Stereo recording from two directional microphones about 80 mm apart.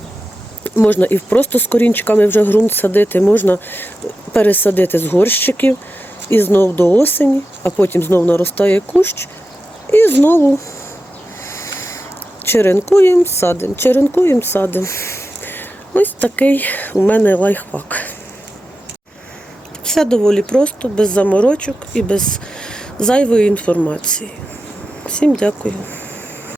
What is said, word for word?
Можна і просто з корінчиками вже ґрунт садити, можна пересадити з горщиків і знову до осені, а потім знову наростає кущ і знову черенкуємо, садимо, черенкуємо, садимо. Ось такий у мене лайфхак. Все доволі просто, без заморочок і без зайвої інформації. Всім дякую.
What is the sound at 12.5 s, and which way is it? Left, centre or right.
Speech, left.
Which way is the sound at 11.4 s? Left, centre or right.
Left.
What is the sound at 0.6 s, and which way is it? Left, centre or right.
Speech, left.